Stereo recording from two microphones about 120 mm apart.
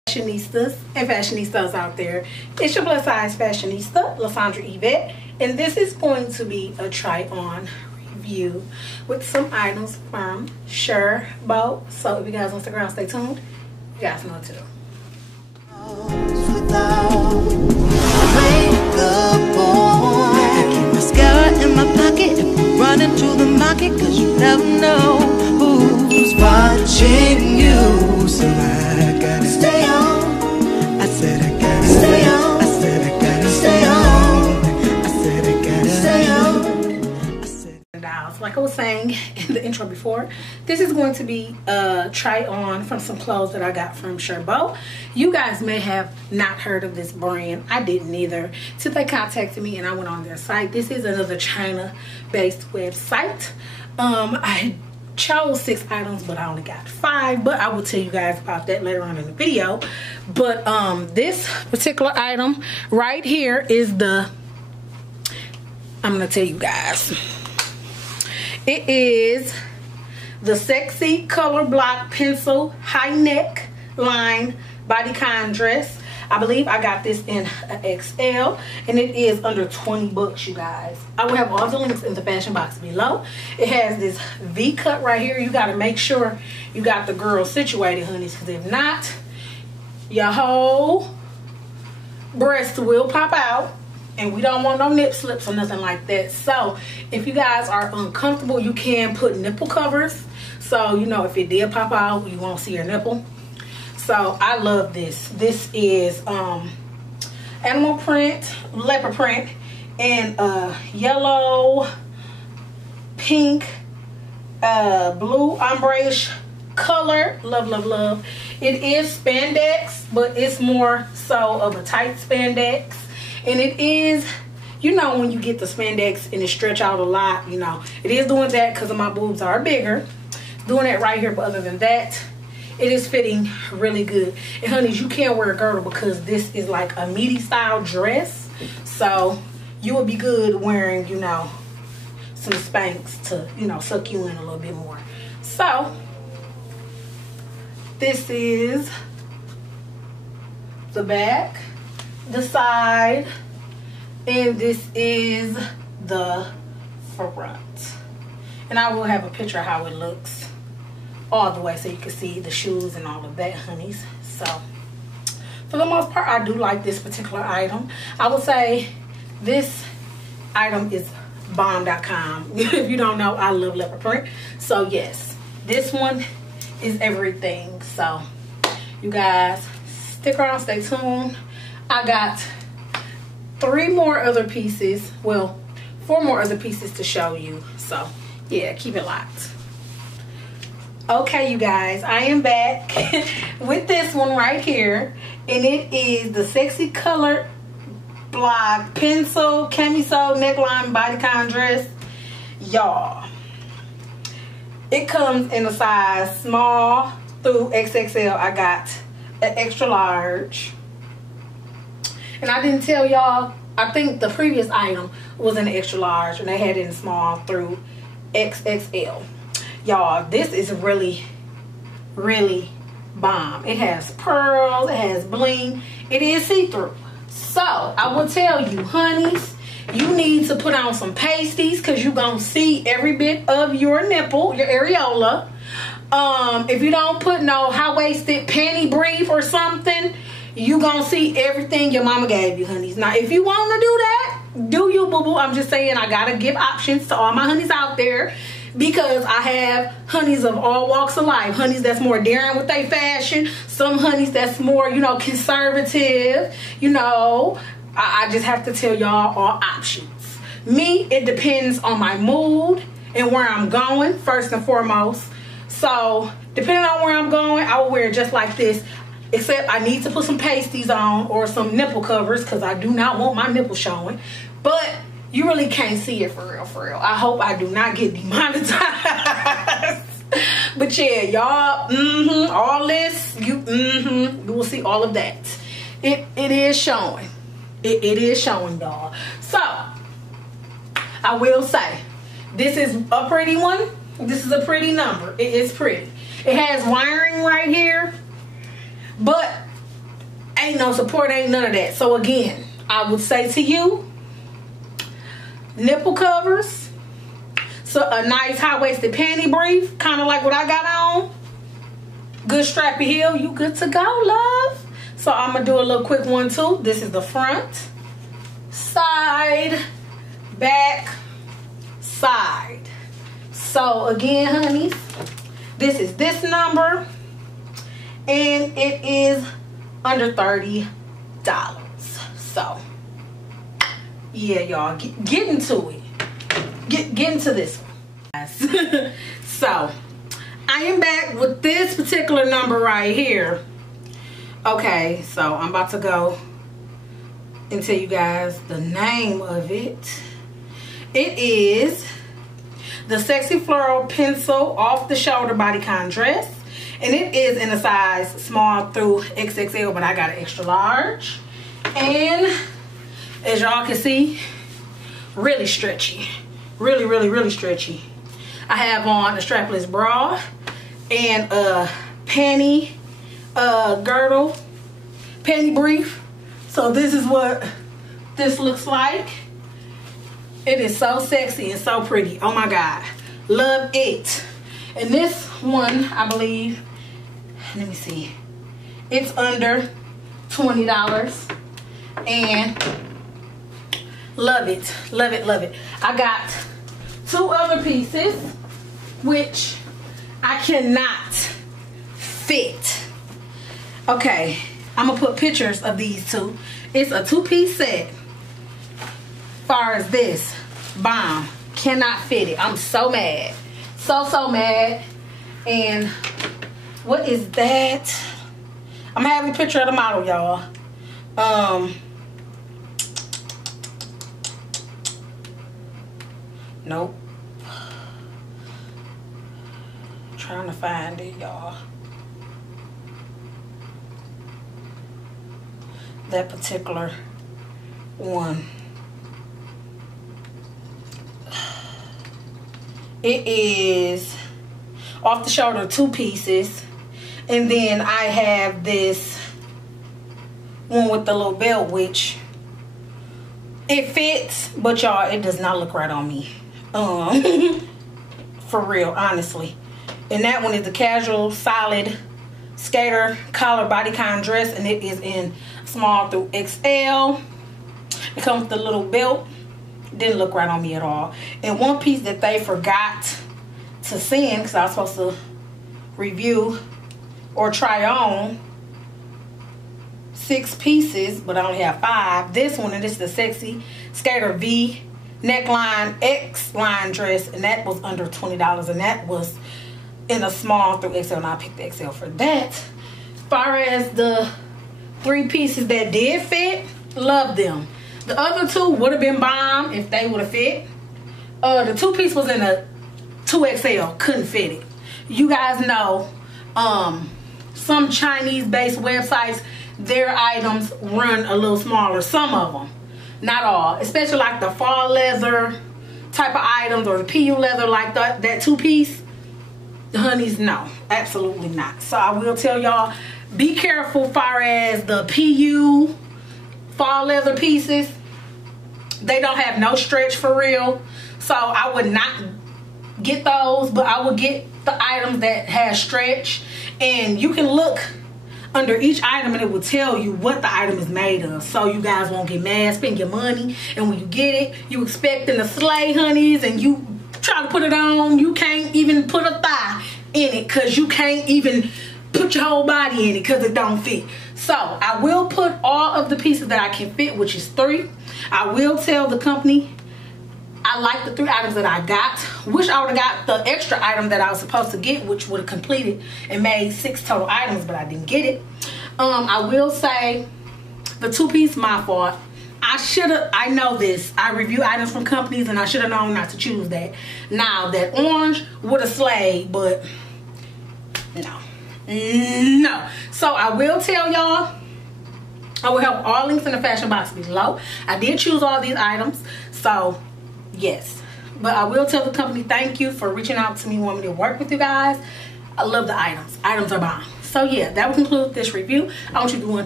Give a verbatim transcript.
Fashionistas and fashionistas out there, it's your plus size fashionista, Lysandra Yvette, and this is going to be a try on review with some items from Cherbow. So if you guys want to stick around, stay tuned. You guys know what to do. Mascara in my pocket, running to the market, cause you never know who's watching you. So I gotta stay on. I said I gotta stay on. I said I gotta stay on. I said I gotta stay on. I said, like I was saying in the intro before, this is going to be a try on from some clothes that I got from Cherbow. You guys may have not heard of this brand. I didn't either till they contacted me and I went on their site. This is another China based website. um I chose six items, but I only got five, but I will tell you guys about that later on in the video. But um this particular item right here is the, I'm gonna tell you guys, it is the Sexy Color Block Pencil High Neck Line Bodycon dress. I believe I got this in an X L, and it is under twenty bucks, you guys. I will have all the links in the fashion box below. It has this V cut right here. You got to make sure you got the girl situated, honeys, because if not, your whole breast will pop out, and we don't want no nip slips or nothing like that. So if you guys are uncomfortable, you can put nipple covers, so you know if it did pop out, you won't see your nipple. So I love this. This is um, animal print, leopard print, and uh, yellow, pink, uh, blue ombre-ish color. Love, love, love. It is spandex, but it's more so of a tight spandex. And it is, you know, when you get the spandex and it stretch out a lot, you know, it is doing that because my boobs are bigger. Doing that right here, but other than that, it is fitting really good. And honeys, you can't wear a girdle because this is like a midi style dress. So you would be good wearing, you know, some Spanx to, you know, suck you in a little bit more. So this is the back, the side, and this is the front. And I will have a picture of how it looks all the way so you can see the shoes and all of that, honeys. So for the most part, I do like this particular item. I would say this item is bomb dot com. If you don't know, I love leopard print. So yes, this one is everything. So you guys stick around, stay tuned. I got three more other pieces, well, four more other pieces to show you. So yeah, keep it locked. Okay, you guys, I am back with this one right here, and it is the Sexy Color Block Pencil Camisole Neckline Bodycon Dress. Y'all, it comes in a size small through X X L. I got an extra large, and I didn't tell y'all, I think the previous item was in the extra large, and they had it in small through X X L. Y'all, this is really, really bomb. It has pearls, it has bling, it is see-through. So I will tell you, honeys, you need to put on some pasties because you're gonna see every bit of your nipple, your areola. Um, if you don't put no high-waisted panty brief or something, you gonna see everything your mama gave you, honeys. Now, if you want to do that, do you, boo-boo. I'm just saying, I gotta give options to all my honeys out there, because I have honeys of all walks of life. Honeys that's more daring with their fashion. Some honeys that's more, you know, conservative. You know, I, I just have to tell y'all all options. Me, it depends on my mood and where I'm going, first and foremost. So, depending on where I'm going, I will wear it just like this. Except I need to put some pasties on or some nipple covers, because I do not want my nipple showing. But you really can't see it for real, for real. I hope I do not get demonetized. But yeah, y'all, mm-hmm, all this, you, mm-hmm, you will see all of that. It, it is showing. It, it is showing, y'all. So, I will say, this is a pretty one. This is a pretty number. It is pretty. It has wiring right here, but ain't no support, ain't none of that. So again, I would say to you, nipple covers, so a nice high-waisted panty brief, kind of like what I got on. Good strappy heel. You good to go, love. So I'm gonna do a little quick one too. This is the front, side, back, side. So again, honeys, this is this number, and it is under thirty dollars. So yeah, y'all, get, get into it. Get, get into this one. So I am back with this particular number right here. Okay, so I'm about to go and tell you guys the name of it. It is the Sexy Floral Pencil Off the Shoulder Bodycon Dress. And it is in a size small through X X L, but I got an extra large. And as y'all can see, really stretchy. Really, really, really stretchy. I have on a strapless bra and a panty uh, girdle, panty brief. So this is what this looks like. It is so sexy and so pretty. Oh my God, love it. And this one, I believe, let me see, it's under twenty dollars. And love it, love it, love it. I got two other pieces which I cannot fit. Okay, I'm gonna put pictures of these two. It's a two-piece set. Far as this, bomb, cannot fit it. I'm so mad, so so mad. And what is that? I'm having a picture of the model, y'all. Um, nope. Trying to find it, y'all. That particular one. It is off the shoulder, two pieces. And then I have this one with the little belt, which it fits, but y'all, it does not look right on me. Um, for real, honestly. And that one is the casual solid skater collar bodycon dress, and it is in small through X L. It comes with the little belt. Didn't look right on me at all. And one piece that they forgot to send, because I was supposed to review or try on six pieces, but I only have five. This one, and this is the Sexy Skater V neckline X line dress, and that was under twenty dollars, and that was in a small through X L, and I picked the X L for that. As far as the three pieces that did fit, love them. The other two would have been bomb if they would have fit. Uh, the two piece was in a two X L, couldn't fit it. You guys know, um, some Chinese-based websites, their items run a little smaller. Some of them, not all. Especially like the fall leather type of items or the P U leather, like that, that two piece. The honeys, no, absolutely not. So I will tell y'all, be careful far as the P U fall leather pieces. They don't have no stretch for real. So I would not get those, but I would get the items that have stretch. And you can look under each item and it will tell you what the item is made of, so you guys won't get mad, spend your money, and when you get it, you expecting to slay, honeys, and you try to put it on, you can't even put a thigh in it because you can't even put your whole body in it because it don't fit. So I will put all of the pieces that I can fit, which is three. I will tell the company I like the three items that I got. Wish I would have got the extra item that I was supposed to get, which would have completed and made six total items, but I didn't get it. Um, I will say the two-piece, my fault. I should have, I know this. I review items from companies and I should have known not to choose that. Now, that orange would have slayed, but no. No. So I will tell y'all, I will have all links in the fashion box below. I did choose all these items, so yes. But I will tell the company thank you for reaching out to me, wanting me to work with you guys. I love the items. Items are bomb. So yeah, that will conclude this review. I want you to do one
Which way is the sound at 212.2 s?
10° left (ahead or behind).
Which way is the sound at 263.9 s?
5° left (ahead or behind).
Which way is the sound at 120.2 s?
Centre (ahead or behind).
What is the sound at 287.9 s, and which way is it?
Speech, 5° left (ahead or behind).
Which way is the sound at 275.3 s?
5° left (ahead or behind).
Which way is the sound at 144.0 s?
5° left (ahead or behind).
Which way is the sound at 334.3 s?
5° left (ahead or behind).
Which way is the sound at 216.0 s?
10° left (ahead or behind).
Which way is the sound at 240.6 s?
5° left (ahead or behind).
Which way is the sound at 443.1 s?
Centre (ahead or behind).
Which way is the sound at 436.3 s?
Centre (ahead or behind).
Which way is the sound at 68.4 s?
5° left (ahead or behind).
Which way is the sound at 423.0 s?
Centre (ahead or behind).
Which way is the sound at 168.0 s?
5° left (ahead or behind).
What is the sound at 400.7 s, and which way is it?
A woman's voice, 20° right (ahead or behind).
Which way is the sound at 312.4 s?
5° left (ahead or behind).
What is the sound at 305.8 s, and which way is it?
Speech, 5° left (ahead or behind).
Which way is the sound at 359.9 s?
Centre (ahead or behind).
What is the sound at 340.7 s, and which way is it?
A woman's voice, centre (ahead or behind).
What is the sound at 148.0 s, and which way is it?
Speech, 5° left (ahead or behind).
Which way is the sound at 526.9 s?
Centre (ahead or behind).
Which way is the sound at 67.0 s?
15° right (ahead or behind).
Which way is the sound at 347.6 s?
5° left (ahead or behind).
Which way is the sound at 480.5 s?
Centre (ahead or behind).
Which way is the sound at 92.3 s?
Centre (ahead or behind).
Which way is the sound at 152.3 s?
Centre (ahead or behind).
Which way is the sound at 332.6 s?
10° left (ahead or behind).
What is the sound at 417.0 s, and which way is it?
A woman's voice, 5° right (ahead or behind).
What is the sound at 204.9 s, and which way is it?
A woman's voice, 5° left (ahead or behind).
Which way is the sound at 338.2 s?
5° left (ahead or behind).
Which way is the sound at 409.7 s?
5° left (ahead or behind).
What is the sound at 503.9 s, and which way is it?
A woman's voice, centre (ahead or behind).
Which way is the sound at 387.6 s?
Centre (ahead or behind).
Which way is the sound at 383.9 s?
Centre (ahead or behind).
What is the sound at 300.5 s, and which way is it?
A woman's voice, 5° left (ahead or behind).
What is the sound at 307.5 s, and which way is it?
Speech, 5° left (ahead or behind).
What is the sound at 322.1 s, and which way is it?
A woman's voice, 5° left (ahead or behind).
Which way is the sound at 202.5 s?
10° left (ahead or behind).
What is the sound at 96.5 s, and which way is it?
A woman's voice, 5° left (ahead or behind).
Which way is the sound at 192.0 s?
5° left (ahead or behind).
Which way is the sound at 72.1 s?
Centre (ahead or behind).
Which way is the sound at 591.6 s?
Centre (ahead or behind).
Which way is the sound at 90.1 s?
Centre (ahead or behind).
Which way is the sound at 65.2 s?
5° left (ahead or behind).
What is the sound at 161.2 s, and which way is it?
Speech, 5° left (ahead or behind).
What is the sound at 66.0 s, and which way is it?
A woman's voice, 5° left (ahead or behind).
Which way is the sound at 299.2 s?
5° left (ahead or behind).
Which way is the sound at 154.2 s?
5° left (ahead or behind).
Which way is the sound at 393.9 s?
Centre (ahead or behind).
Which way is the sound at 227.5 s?
Centre (ahead or behind).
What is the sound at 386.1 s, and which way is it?
A woman's voice, 5° right (ahead or behind).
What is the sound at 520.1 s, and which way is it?
A woman's voice, centre (ahead or behind).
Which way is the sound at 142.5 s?
5° left (ahead or behind).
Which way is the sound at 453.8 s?
Centre (ahead or behind).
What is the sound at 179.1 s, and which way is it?
A woman's voice, 5° left (ahead or behind).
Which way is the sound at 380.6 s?
5° right (ahead or behind).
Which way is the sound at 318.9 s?
10° left (ahead or behind).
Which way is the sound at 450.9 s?
Centre (ahead or behind).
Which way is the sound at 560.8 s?
Centre (ahead or behind).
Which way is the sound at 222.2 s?
10° left (ahead or behind).